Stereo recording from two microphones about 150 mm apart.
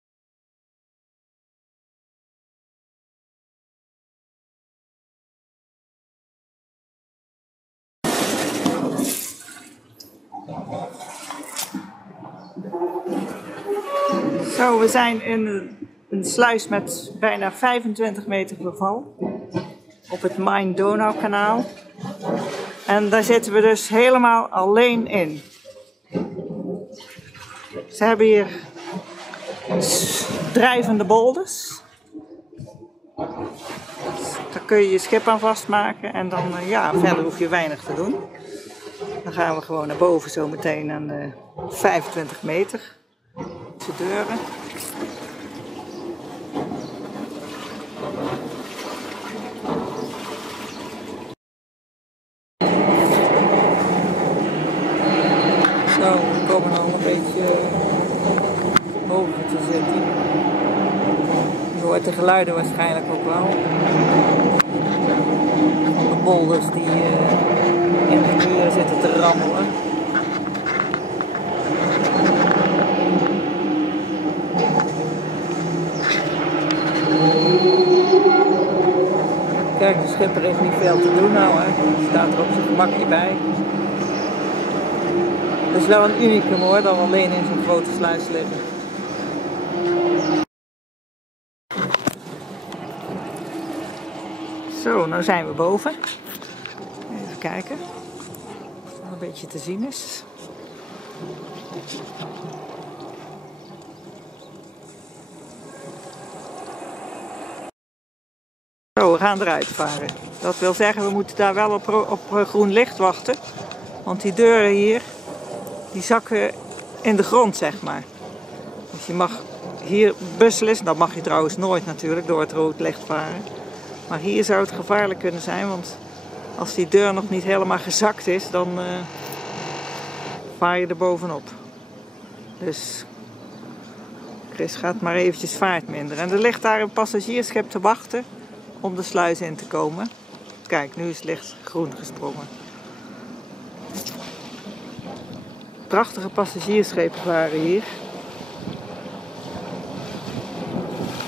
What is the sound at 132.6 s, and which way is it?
Speech, 5° left (ahead or behind).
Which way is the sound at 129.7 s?
5° left (ahead or behind).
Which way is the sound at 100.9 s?
5° left (ahead or behind).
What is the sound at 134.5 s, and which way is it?
Speech, 5° left (ahead or behind).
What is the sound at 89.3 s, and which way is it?
Vehicle, 50° right (ahead or behind).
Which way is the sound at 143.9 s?
5° left (ahead or behind).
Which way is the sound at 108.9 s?
5° left (ahead or behind).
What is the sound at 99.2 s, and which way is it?
Speech, 5° left (ahead or behind).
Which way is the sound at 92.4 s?
5° left (ahead or behind).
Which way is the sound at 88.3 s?
40° right (ahead or behind).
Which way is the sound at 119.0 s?
5° left (ahead or behind).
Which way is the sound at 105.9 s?
5° left (ahead or behind).